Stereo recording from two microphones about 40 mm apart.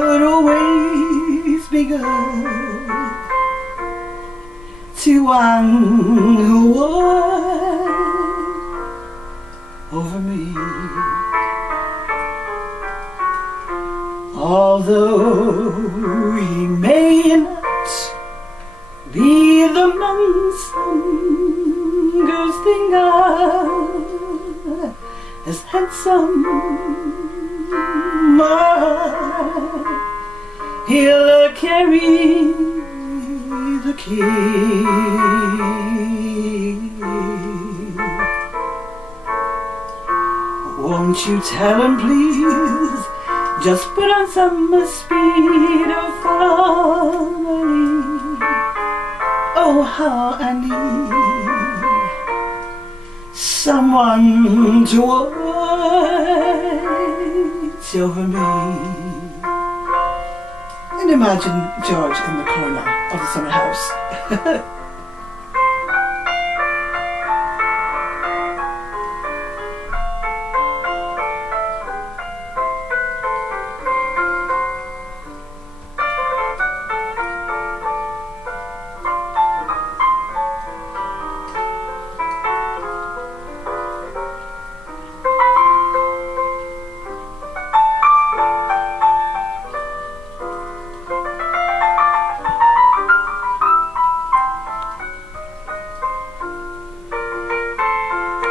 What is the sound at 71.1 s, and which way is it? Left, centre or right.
Music, right.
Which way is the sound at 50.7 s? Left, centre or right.
Right.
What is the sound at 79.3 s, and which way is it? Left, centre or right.
Music, centre.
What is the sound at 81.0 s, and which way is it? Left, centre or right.
Music, right.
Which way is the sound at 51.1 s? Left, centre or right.
Centre.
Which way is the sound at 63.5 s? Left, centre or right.
Centre.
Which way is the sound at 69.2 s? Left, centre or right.
Right.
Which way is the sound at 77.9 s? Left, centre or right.
Centre.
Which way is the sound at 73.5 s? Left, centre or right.
Centre.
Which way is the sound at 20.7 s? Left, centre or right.
Centre.